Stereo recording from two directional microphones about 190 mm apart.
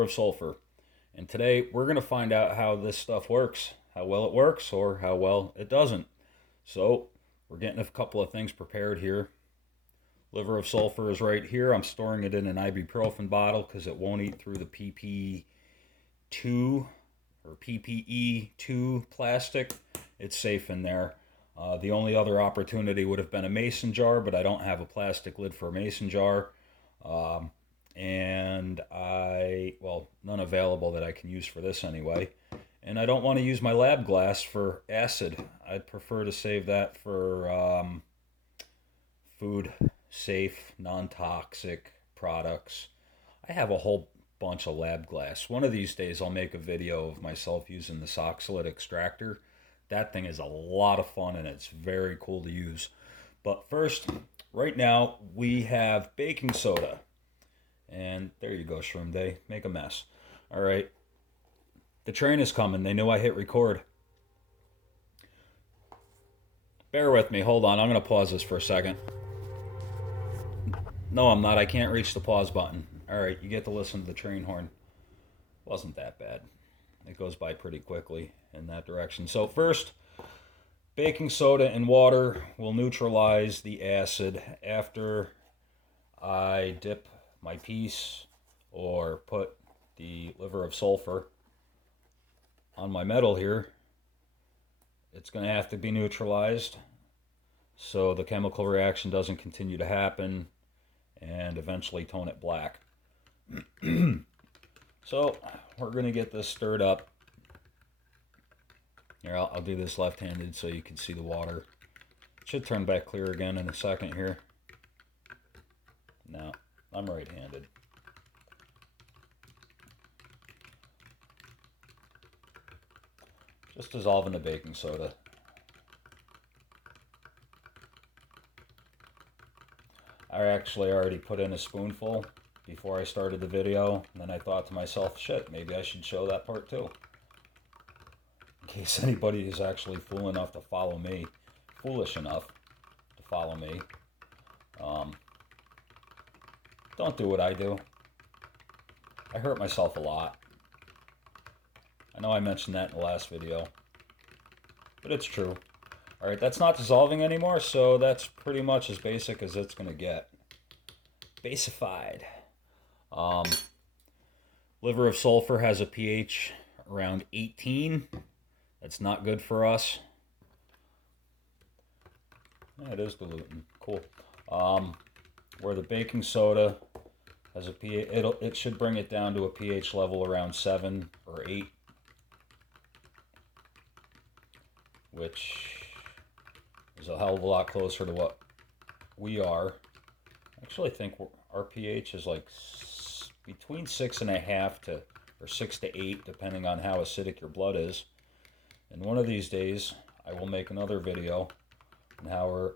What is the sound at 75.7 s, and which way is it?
Speech, 40° left (ahead or behind).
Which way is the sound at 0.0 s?
40° left (ahead or behind).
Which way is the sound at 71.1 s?
45° left (ahead or behind).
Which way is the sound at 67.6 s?
40° left (ahead or behind).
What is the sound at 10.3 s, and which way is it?
Speech, 40° left (ahead or behind).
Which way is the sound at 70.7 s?
45° left (ahead or behind).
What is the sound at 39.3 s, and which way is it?
Speech, 45° left (ahead or behind).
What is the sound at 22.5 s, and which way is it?
Speech, 45° left (ahead or behind).